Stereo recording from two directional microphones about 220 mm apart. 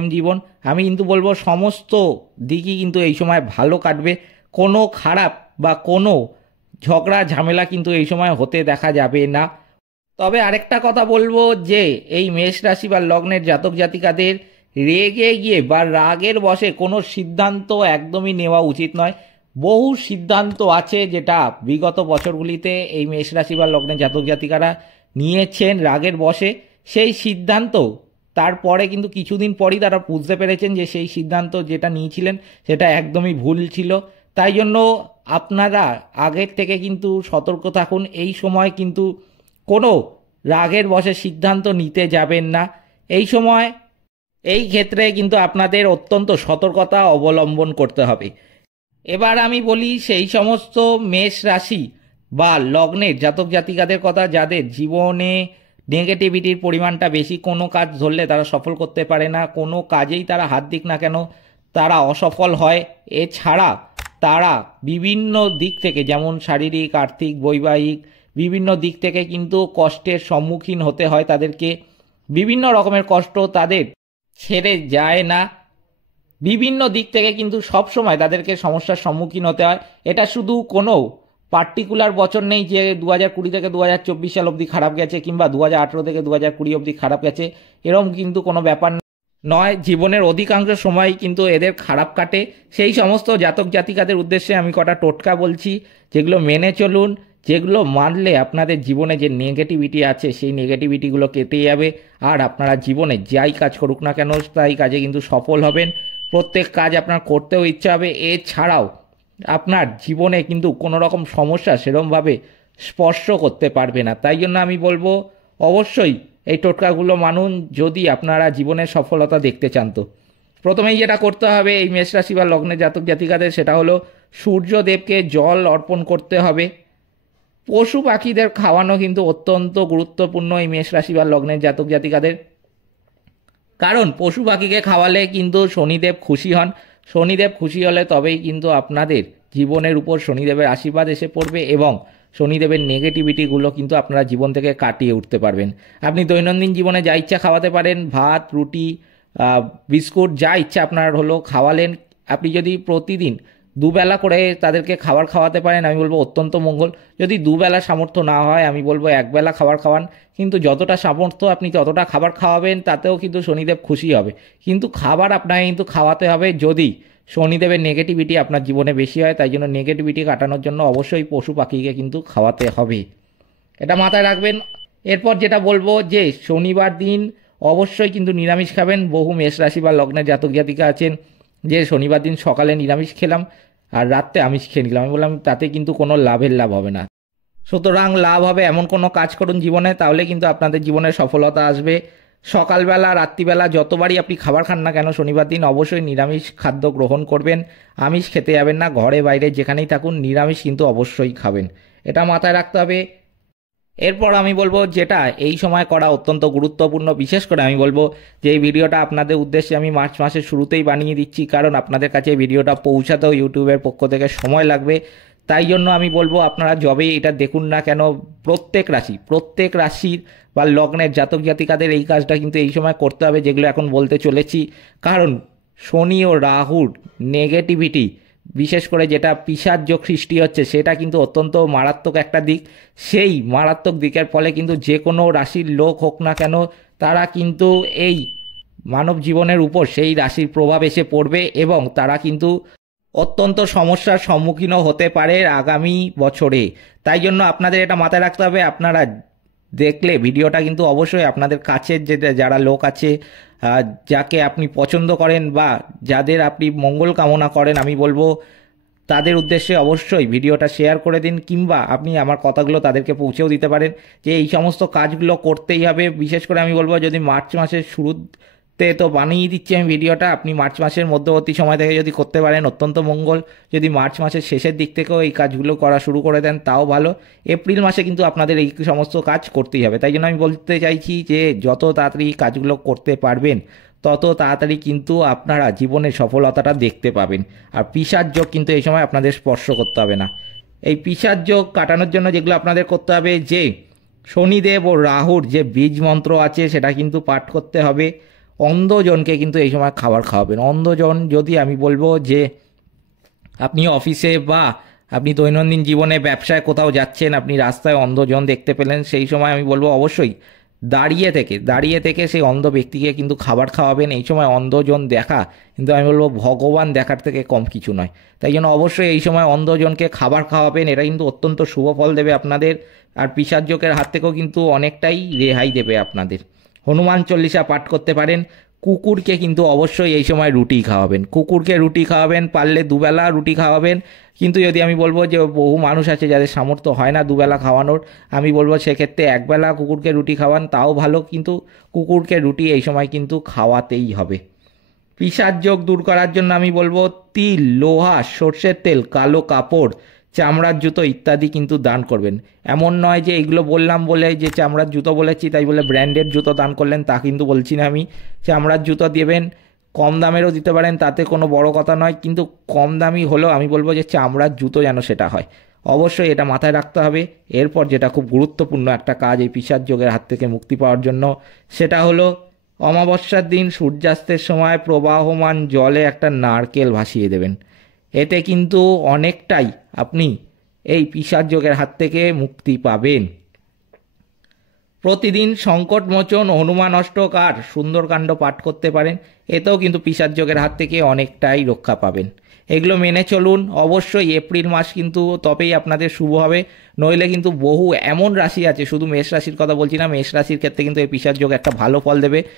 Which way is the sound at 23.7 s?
35° right (ahead or behind).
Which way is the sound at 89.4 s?
35° right (ahead or behind).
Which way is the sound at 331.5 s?
55° right (ahead or behind).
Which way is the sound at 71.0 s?
30° right (ahead or behind).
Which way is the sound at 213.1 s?
45° right (ahead or behind).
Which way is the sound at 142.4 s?
40° right (ahead or behind).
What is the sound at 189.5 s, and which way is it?
A man's voice, 45° right (ahead or behind).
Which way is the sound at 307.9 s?
50° right (ahead or behind).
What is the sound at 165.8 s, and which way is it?
Speech, 40° right (ahead or behind).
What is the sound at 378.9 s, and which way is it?
Speech, 50° right (ahead or behind).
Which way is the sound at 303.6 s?
50° right (ahead or behind).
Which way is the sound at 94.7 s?
45° right (ahead or behind).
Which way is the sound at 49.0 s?
30° right (ahead or behind).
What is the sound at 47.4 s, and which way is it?
Speech, 40° right (ahead or behind).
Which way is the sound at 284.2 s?
50° right (ahead or behind).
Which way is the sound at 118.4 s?
40° right (ahead or behind).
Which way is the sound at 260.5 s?
45° right (ahead or behind).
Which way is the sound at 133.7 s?
50° right (ahead or behind).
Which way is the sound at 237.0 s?
45° right (ahead or behind).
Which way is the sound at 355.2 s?
55° right (ahead or behind).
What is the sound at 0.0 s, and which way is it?
Speech, 35° right (ahead or behind).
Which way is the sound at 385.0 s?
55° right (ahead or behind).